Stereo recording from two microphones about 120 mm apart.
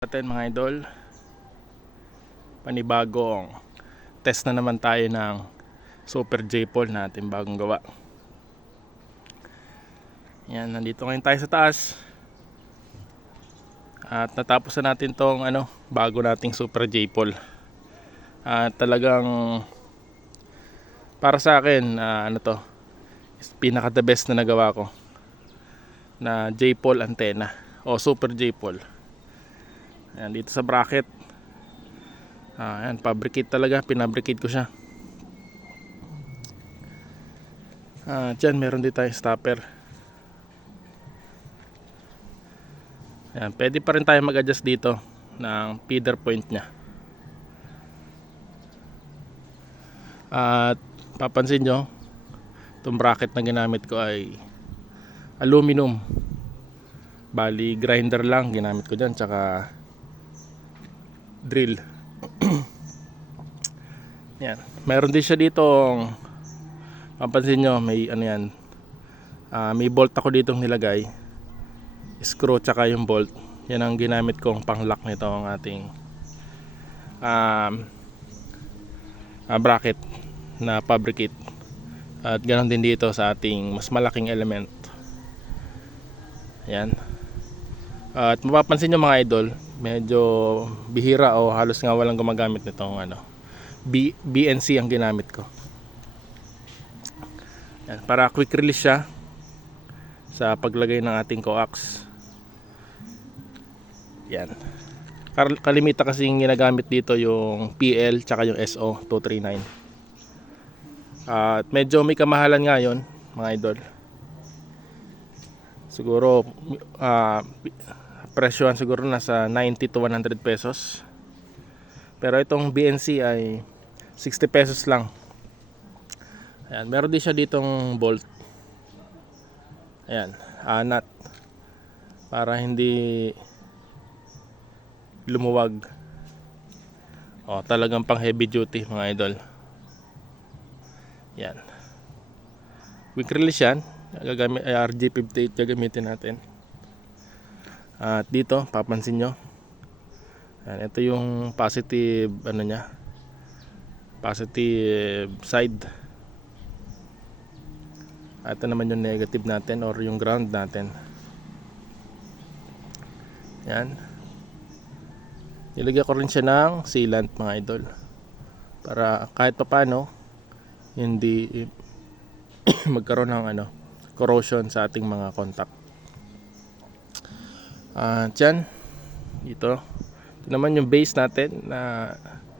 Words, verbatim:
Natin mga idol, panibagong test na naman tayo ng Super J-Pole natin bagong gawa. Yan, nandito ngayon tayo sa taas at natapos na natin tong ano, bago nating Super J-Pole. At talagang para sa akin uh, ano to, pinaka the best na nagawa ko na J-Pole antenna o Super J-Pole. Ayan, dito sa bracket. Ah, ayan, fabricate talaga, pinabricate ko siya. Ah, dyan meron din tayong stopper. Ayan, pwede pa rin tayo mag-adjust dito ng feeder point nya. At papansin nyo, itong bracket na ginamit ko ay aluminum. Bali grinder lang ginamit ko dyan, tsaka drill. Yan, meron din siya dito, papansin nyo, may ano yan, uh, may bolt ako ditong nilagay, screw tsaka yung bolt. Yan ang ginamit kong pang lock nito ang ating um, uh, bracket na fabricate. At ganoon din dito sa ating mas malaking element. Yan. Uh, at mapapansin nyo mga idol, medyo bihira o halos nga walang gumagamit nitong ano, B, B N C ang ginamit ko. Yan, para quick release siya sa paglagay ng ating coax. Yan. Kalimita kasi yung ginagamit dito yung P L tsaka yung S O two thirty-nine. At uh, medyo may kamahalan nga yun mga idol. Siguro uh, presyohan siguro nasa ninety to one hundred pesos. Pero itong B N C ay sixty pesos lang. Ayan, meron din siya ditong bolt. Ayan, uh, nut para hindi lumuwag. O, talagang pang heavy duty mga idol. Yan. Quick release yan. Gagamit ay R J fifty-eight gagamitin natin. At dito papansin nyo, ayan, ito yung positive ano nya, positive side. At ito naman yung negative natin or yung ground natin. Yan. Nilagyan ko rin siya ng sealant mga idol, para kahit pa paano hindi magkaroon ng ano, corrosion sa ating mga contact. Ah, uh, dyan dito, ito naman yung base natin na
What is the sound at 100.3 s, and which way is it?
Speech, 15° right (ahead or behind).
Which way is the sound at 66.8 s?
15° right (ahead or behind).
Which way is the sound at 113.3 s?
5° right (ahead or behind).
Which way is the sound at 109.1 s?
20° right (ahead or behind).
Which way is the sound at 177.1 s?
50° right (ahead or behind).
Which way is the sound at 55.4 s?
20° right (ahead or behind).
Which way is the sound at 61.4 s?
25° right (ahead or behind).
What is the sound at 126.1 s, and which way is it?
Speech, 40° right (ahead or behind).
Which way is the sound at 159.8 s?
30° right (ahead or behind).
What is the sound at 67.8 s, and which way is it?
Speech, 15° right (ahead or behind).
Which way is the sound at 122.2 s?
15° right (ahead or behind).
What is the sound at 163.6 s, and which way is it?
Speech, 30° right (ahead or behind).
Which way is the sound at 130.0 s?
40° right (ahead or behind).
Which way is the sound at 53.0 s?
5° left (ahead or behind).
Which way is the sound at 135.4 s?
20° right (ahead or behind).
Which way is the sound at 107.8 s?
5° left (ahead or behind).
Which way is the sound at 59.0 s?
35° right (ahead or behind).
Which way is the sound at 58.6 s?
45° right (ahead or behind).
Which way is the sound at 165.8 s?
40° right (ahead or behind).